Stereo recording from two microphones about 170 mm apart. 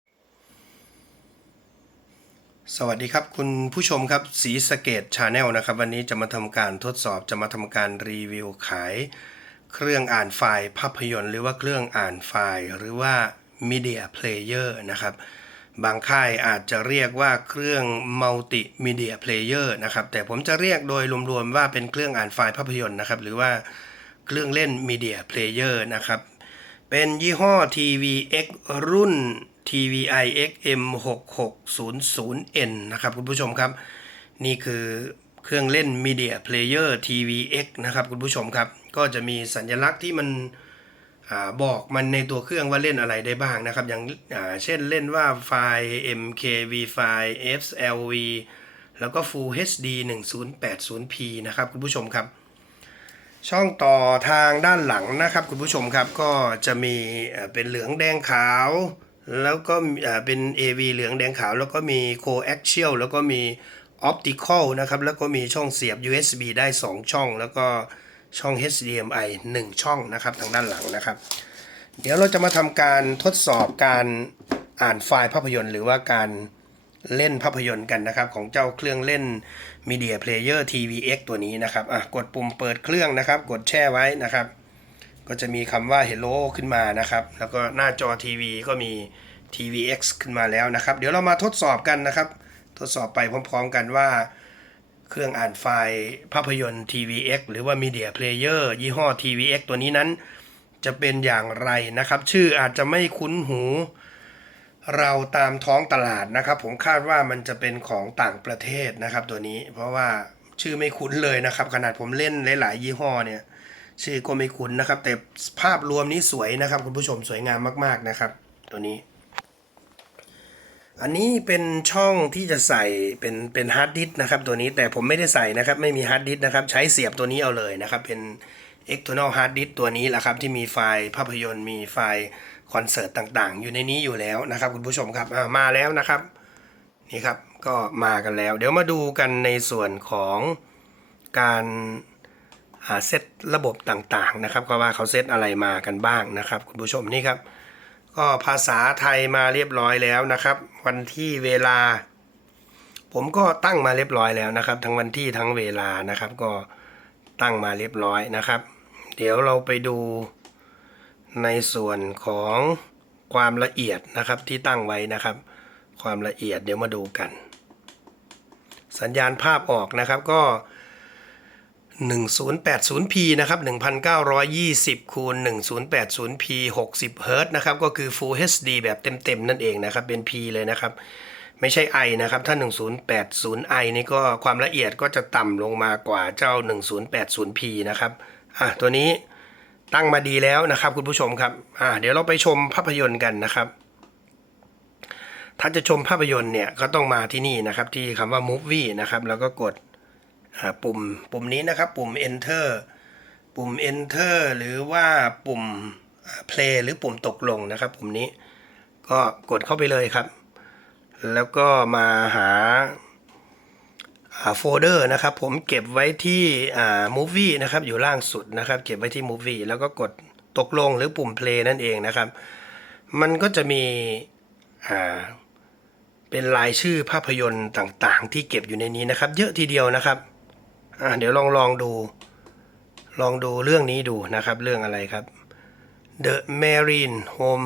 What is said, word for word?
สวัสดีครับคุณผู้ชมครับศรีสะเกษ Channel นะครับวันนี้จะมาทำการทดสอบจะมาทำการรีวิวขายเครื่องอ่านไฟล์ภาพยนตร์หรือว่าเครื่องอ่านไฟล์หรือว่า Media Player นะครับบางค่ายอาจจะเรียกว่าเครื่อง Multi Media Player นะครับแต่ผมจะเรียกโดยรวมๆว่าเป็นเครื่องอ่านไฟล์ภาพยนตร์นะครับหรือว่าเครื่องเล่น Media Player นะครับเป็นยี่ห้อ ที วี เอ็กซ์ รุ่น ที วี ไอ เอ็กซ์ เอ็ม หกหกศูนย์ศูนย์ เอ็น นะครับคุณผู้ชมครับนี่คือเครื่องเล่น Media Player ที วี เอ็กซ์ นะครับคุณผู้ชมครับก็จะมีสัญลักษณ์ที่มันอ่าบอกมันในตัวเครื่องว่าเล่นอะไรได้บ้างนะครับอย่างอ่าเช่นเล่นว่าไฟล์ เอ็ม เค วี ไฟล์ เอฟ แอล วี แล้วก็ Full เอช ดี หนึ่งพันแปดสิบพี นะครับคุณผู้ชมครับช่องต่อทางด้านหลังนะครับคุณผู้ชมครับก็จะมีเป็นเหลืองแดงขาวแล้วก็เป็น เอ วี เหลืองแดงขาวแล้วก็มี Coaxial แล้วก็มี Optical นะครับแล้วก็มีช่องเสียบ ยู เอส บี ได้สองช่องแล้วก็ช่อง เอช ดี เอ็ม ไอ หนึ่งช่องนะครับทางด้านหลังนะครับเดี๋ยวเราจะมาทำการทดสอบการอ่านไฟล์ภาพยนตร์หรือว่าการเล่นภาพยนตร์กันนะครับของเจ้าเครื่องเล่น Media Player ที วี เอ็กซ์ ตัวนี้นะครับอ่ะกดปุ่มเปิดเครื่องนะครับกดแช่ไว้นะครับก็จะมีคำว่า Hello ขึ้นมานะครับแล้วก็หน้าจอทีวีก็มี ที วี เอ็กซ์ ขึ้นมาแล้วนะครับเดี๋ยวเรามาทดสอบกันนะครับทดสอบไปพร้อมๆกันว่าเครื่องอ่านไฟล์ภาพยนตร์ ที วี เอ็กซ์ หรือว่า Media Player ยี่ห้อ ที วี เอ็กซ์ ตัวนี้นั้นจะเป็นอย่างไรนะครับชื่ออาจจะไม่คุ้นหูเราตามท้องตลาดนะครับผมคาดว่ามันจะเป็นของต่างประเทศนะครับตัวนี้เพราะว่าชื่อไม่คุ้นเลยนะครับขนาดผมเล่นหลายๆยี่ห้อเนี่ยชื่อก็ไม่คุ้นนะครับแต่ภาพรวมนี้สวยนะครับคุณผู้ชมสวยงามมากๆนะครับตัวนี้อันนี้เป็นช่องที่จะใส่เป็นเป็นฮาร์ดดิสก์นะครับตัวนี้แต่ผมไม่ได้ใส่นะครับไม่มีฮาร์ดดิสก์นะครับใช้เสียบตัวนี้เอาเลยนะครับเป็น external hard disk ตัวนี้แหละครับที่มีไฟล์ภาพยนตร์มีไฟล์คอนเสิร์ตต่างๆอยู่ในนี้อยู่แล้วนะครับคุณผู้ชมครับมาแล้วนะครับนี่ครับก็มากันแล้วเดี๋ยวมาดูกันในส่วนของการเซตระบบต่างๆนะครับก็ว่าเขาเซตอะไรมากันบ้างนะครับคุณผู้ชมนี่ครับก็ภาษาไทยมาเรียบร้อยแล้วนะครับวันที่เวลาผมก็ตั้งมาเรียบร้อยแล้วนะครับทั้งวันที่ทั้งเวลานะครับก็ตั้งมาเรียบร้อยนะครับเดี๋ยวเราไปดูในส่วนของความละเอียดนะครับที่ตั้งไว้นะครับความละเอียดเดี๋ยวมาดูกันสัญญาณภาพออกนะครับก็หนึ่งพันแปดสิบพี นะครับ หนึ่งพันเก้าร้อยยี่สิบ คูณ หนึ่งพันแปดสิบพี หกสิบ เฮิร์ตซ์ นะครับก็คือ Full เอช ดี แบบเต็มๆนั่นเองนะครับเป็น P เลยนะครับไม่ใช่ I นะครับถ้า หนึ่งพันแปดสิบ ไอ นี่ก็ความละเอียดก็จะต่ำลงมากว่าเจ้า หนึ่งพันแปดสิบพี นะครับอ่ะตัวนี้ตั้งมาดีแล้วนะครับคุณผู้ชมครับอ่ะเดี๋ยวเราไปชมภาพยนตร์กันนะครับถ้าจะชมภาพยนตร์เนี่ยก็ต้องมาที่นี่นะครับที่คำว่า Movie นะครับแล้วก็กดปุ่มปุ่มนี้นะครับปุ่ม Enter ปุ่ม Enter หรือว่าปุ่ม Play หรือปุ่มตกลงนะครับปุ่มนี้ก็กดเข้าไปเลยครับแล้วก็มาหาโฟลเดอร์นะครับผมเก็บไว้ที่อ่า Movie นะครับอยู่ล่างสุดนะครับเก็บไว้ที่ Movie แล้วก็กดตกลงหรือปุ่ม Play นั่นเองนะครับมันก็จะมีอ่าเป็นรายชื่อภาพยนตร์ต่างๆที่เก็บอยู่ในนี้นะครับเยอะทีเดียวนะครับอ่าเดี๋ยวลองลองดูลองดูเรื่องนี้ดูนะครับเรื่องอะไรครับ The Marine Home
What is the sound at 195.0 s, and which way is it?
Speech, 10° left (ahead or behind).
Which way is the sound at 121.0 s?
15° left (ahead or behind).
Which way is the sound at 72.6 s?
20° left (ahead or behind).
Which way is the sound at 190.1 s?
10° left (ahead or behind).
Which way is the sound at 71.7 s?
25° left (ahead or behind).